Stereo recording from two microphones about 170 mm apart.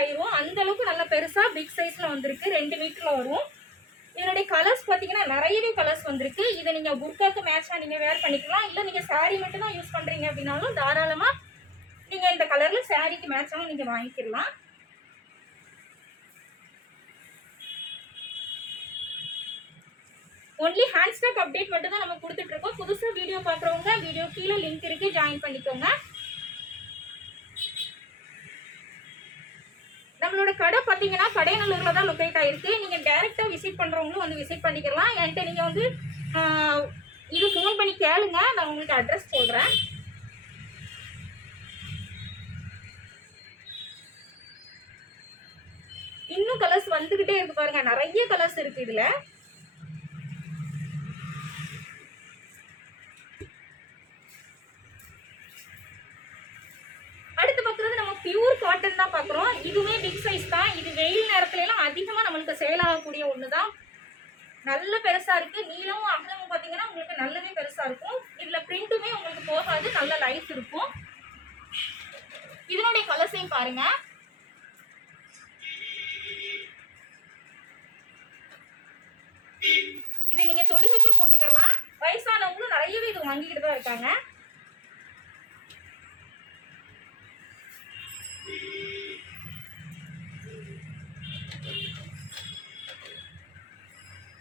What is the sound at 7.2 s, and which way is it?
A woman's voice, 35° right (ahead or behind).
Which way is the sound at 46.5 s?
25° right (ahead or behind).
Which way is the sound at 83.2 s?
25° right (ahead or behind).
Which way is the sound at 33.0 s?
35° right (ahead or behind).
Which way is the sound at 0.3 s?
25° right (ahead or behind).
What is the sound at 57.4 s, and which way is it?
A woman's voice, 15° right (ahead or behind).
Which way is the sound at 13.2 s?
25° right (ahead or behind).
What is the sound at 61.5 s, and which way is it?
A woman's voice, 25° right (ahead or behind).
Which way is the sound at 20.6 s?
15° right (ahead or behind).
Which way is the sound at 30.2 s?
20° right (ahead or behind).